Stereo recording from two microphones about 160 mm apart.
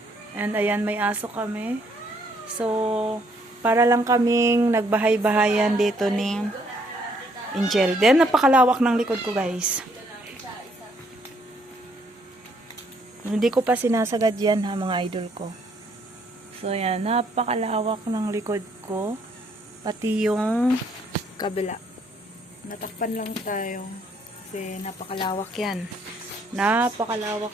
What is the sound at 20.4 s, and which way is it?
Speech, 5° left (ahead or behind).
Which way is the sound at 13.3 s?
5° right (ahead or behind).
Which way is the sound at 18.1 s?
20° right (ahead or behind).